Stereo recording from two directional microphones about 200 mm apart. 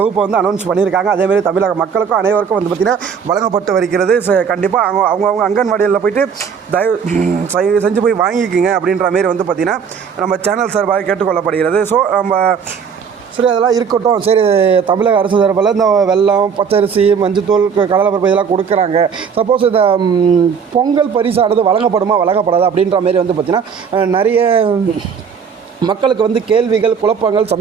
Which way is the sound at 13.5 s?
25° right (ahead or behind).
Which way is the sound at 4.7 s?
5° right (ahead or behind).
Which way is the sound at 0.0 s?
5° right (ahead or behind).